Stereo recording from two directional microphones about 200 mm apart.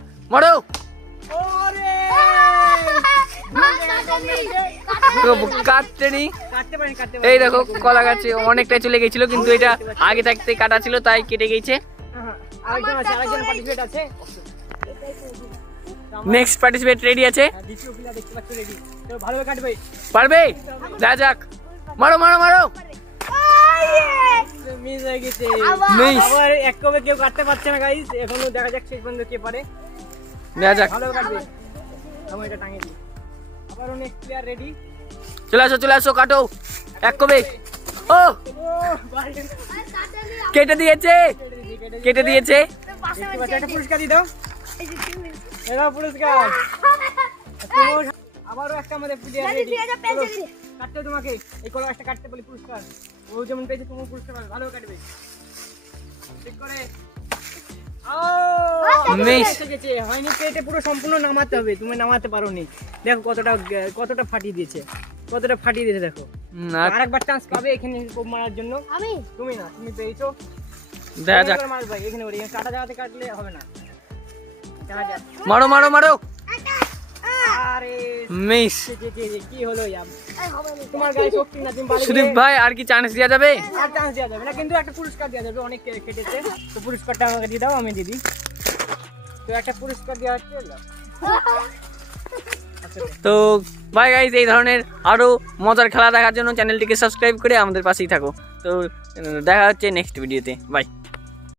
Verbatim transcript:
મળો কাটতেনি এই দেখো কলা গাছে অনেকটাই চলে গেছিল কিন্তু এটা আগে থাকতে কাটা ছিল তাই কেটে গেছে আরেকজন আছে আরেকজন পার্টিসিপেট আছে নেক্সট পার্টিসিপেট রেডি আছে দ্বিতীয় প্লেয়ার দেখতে পাচ্ছ রেডি তো ভালোভাবে কাটবে পারবে যা যাক মারো মারো মারো মিস হয়ে গেছে আবার এক কবে কেউ কাটতে পারছে না গাইস এখনো দেখা যাক শেষ পর্যন্ত কে পারে যা যাক ভালোভাবে কাটবে আমি এটা টাঙিয়ে দিই আবার নেক্সট প্লেয়ার রেডি চলে আসো চলে আসো কাটো এক কবে ও কেটে দিয়েছে কেটে দিয়েছে একটা পুরস্কার দিয়ে দাও এটা পুরস্কার আবারও একটা আমাদের প্লেয়ার রেডি কাটতে তোমাকে এই কলা একটা কাটতে বলি পুরস্কার ও যেমন পেয়েছে তুমি পুরস্কার পাবে ভালো কাটবে ঠিক করে ও মিস গেছে হয়নি পেটে পুরো সম্পূর্ণ নামাতে হবে তুমি নামাতে পারোনি দেখো কতটা কতটা ফাটিয়ে দিয়েছে কতটা ফাটিয়ে দিয়েছে দেখো আরেকবার চান্স পাবে এখানে কোপ মারার জন্য আমি তুমি না তুমি পেয়েছো দেখা যাক মার ভাই এখানে ওরে কাটা জায়গাতে কাটলে হবে না দেখা যাক মারো মারো মারো আরে মিস কি হলো यार তোমার গায়ে শক্তি না তুমি বালি সুদীপ ভাই আর কি চান্স দেয়া যাবে আর চান্স দেয়া যাবে না কিন্তু একটা পুরস্কার দেয়া যাবে অনেক কেটেছে তো পুরস্কারটা আমাকে দিয়ে দাও আমি দিদি তো একটা পুরস্কার দেয়া হচ্ছে তো বাই গাইস এই ধরনের আরো মজার খেলা দেখার জন্য চ্যানেলটিকে সাবস্ক্রাইব করে আমাদের পাশেই থাকো তো দেখা হচ্ছে নেক্সট ভিডিওতে বাই।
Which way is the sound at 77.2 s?
20° left (ahead or behind).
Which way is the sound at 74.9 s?
15° left (ahead or behind).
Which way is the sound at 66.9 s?
50° left (ahead or behind).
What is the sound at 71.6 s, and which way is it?
Speech, 15° left (ahead or behind).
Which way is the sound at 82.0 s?
5° left (ahead or behind).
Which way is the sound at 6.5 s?
50° left (ahead or behind).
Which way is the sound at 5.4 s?
25° left (ahead or behind).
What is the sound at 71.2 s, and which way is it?
Speech, 5° right (ahead or behind).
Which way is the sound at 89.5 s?
30° left (ahead or behind).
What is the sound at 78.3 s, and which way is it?
Speech, centre (ahead or behind).